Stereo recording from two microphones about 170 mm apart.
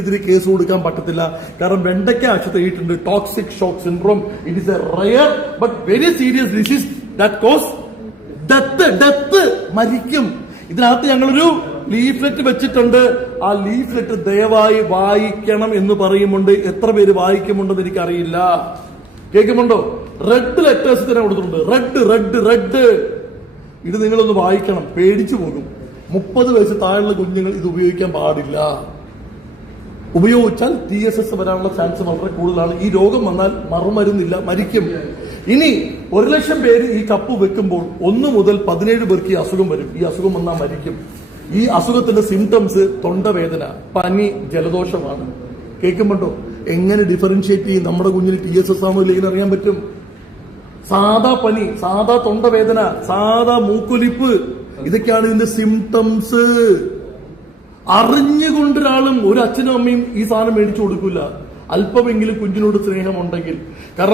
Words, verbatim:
ഇതിന് കേസ് കൊടുക്കാൻ പറ്റത്തില്ല. കാരണം വെണ്ടയ്ക്ക ആശുപത്രിയിട്ടുണ്ട് toxic shock syndrome. It is A rare but very serious disease that cos death death മരിക്കും. ഇതിനകത്ത് ഞങ്ങളൊരു ലീഫ്ലെറ്റ് വെച്ചിട്ടുണ്ട്. ആ ലീഫ്ലെറ്റ് ദയവായി വായിക്കണം എന്ന് പറയുമുണ്ട്. എത്ര പേര് വായിക്കുമുണ്ടെന്ന് എനിക്കറിയില്ല. കേൾക്കുമുണ്ടോ? റെഡ് ലെറ്റേഴ്സ് തന്നെ കൊടുത്തിട്ടുണ്ട്. റെഡ് റെഡ് റെഡ് ഇത് നിങ്ങളൊന്ന് വായിക്കണം. പേടിച്ചു പോകും. മുപ്പത് വയസ്സ് താഴെയുള്ള കുഞ്ഞുങ്ങൾ ഇത് ഉപയോഗിക്കാൻ പാടില്ല. ഉപയോഗിച്ചാൽ ടി എസ് എസ് വരാനുള്ള ചാൻസ് വളരെ കൂടുതലാണ്. ഈ രോഗം വന്നാൽ മറുമരുന്നില്ല, മരിക്കും. ഇനി ഒരു ലക്ഷം പേര് ഈ കപ്പ് വെക്കുമ്പോൾ ഒന്ന് മുതൽ പതിനേഴ് പേർക്ക് ഈ അസുഖം വരും. ഈ അസുഖം വന്നാൽ മരിക്കും. ഈ അസുഖത്തിന്റെ സിംറ്റംസ് തൊണ്ടവേദന, പനി, ജലദോഷമാണ്. കേൾക്കുമ്പോണ്ടോ? എങ്ങനെ ഡിഫറൻഷിയേറ്റ് ചെയ്യും നമ്മുടെ കുഞ്ഞിന് ടി എസ് എസ് ആണോ ഇല്ലെങ്കിൽ അറിയാൻ പറ്റും. സാധാ പനി, സാധാ തൊണ്ടവേദന, സാധാ മൂക്കൊലിപ്പ്, ഇതൊക്കെയാണ് ഇതിന്റെ സിംറ്റംസ്. അറിഞ്ഞുകൊണ്ട് ഒരാളും ഒരു അച്ഛനും അമ്മയും ഈ സാധനം മേടിച്ചു കൊടുക്കില്ല, അല്പമെങ്കിലും കുഞ്ഞിനോട് സ്നേഹമുണ്ടെങ്കിൽ. കാരണം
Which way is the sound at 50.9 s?
10° left (ahead or behind).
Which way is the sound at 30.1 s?
25° left (ahead or behind).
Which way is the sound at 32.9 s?
20° left (ahead or behind).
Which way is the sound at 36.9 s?
15° left (ahead or behind).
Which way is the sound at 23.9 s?
15° left (ahead or behind).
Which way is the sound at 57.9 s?
15° left (ahead or behind).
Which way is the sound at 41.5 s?
15° left (ahead or behind).